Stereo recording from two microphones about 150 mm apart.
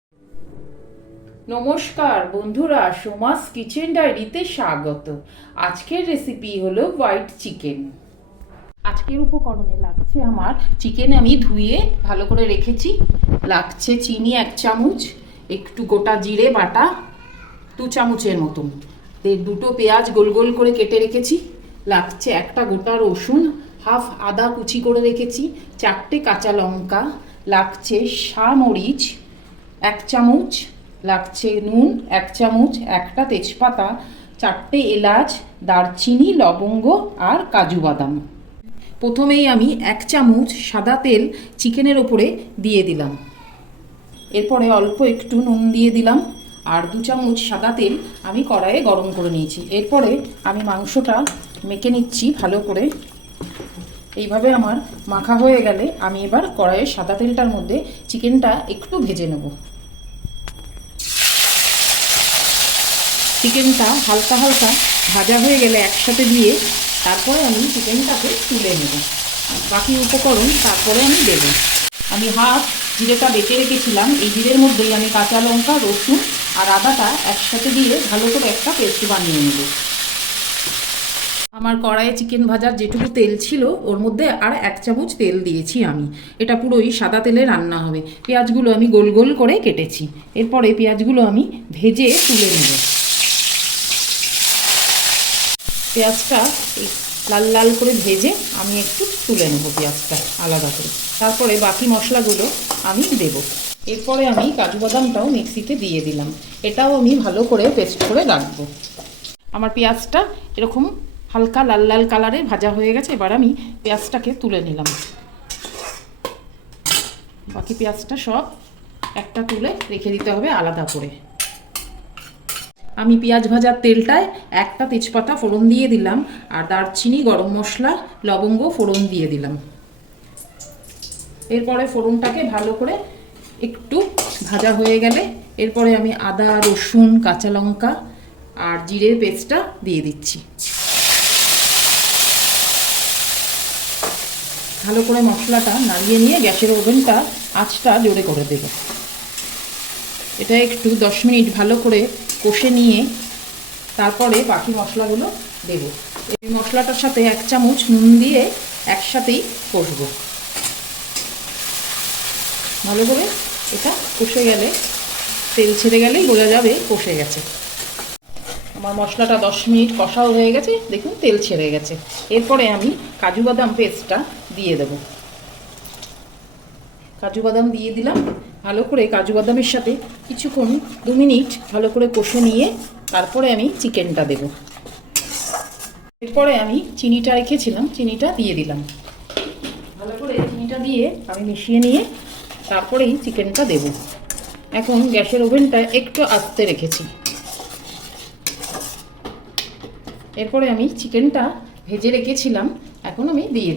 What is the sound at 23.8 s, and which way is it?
A woman's voice, 55° right (ahead or behind).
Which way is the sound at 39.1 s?
90° right.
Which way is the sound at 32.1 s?
50° right (ahead or behind).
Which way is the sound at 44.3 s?
45° right (ahead or behind).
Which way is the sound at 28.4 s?
50° right (ahead or behind).